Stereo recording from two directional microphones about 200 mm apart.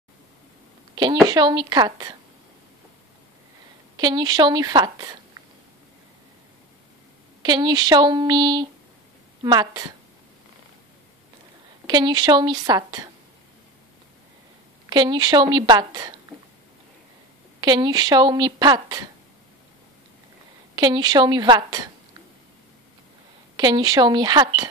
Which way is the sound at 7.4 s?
20° right (ahead or behind).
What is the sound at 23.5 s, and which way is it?
A woman's voice, 20° right (ahead or behind).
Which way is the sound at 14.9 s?
20° right (ahead or behind).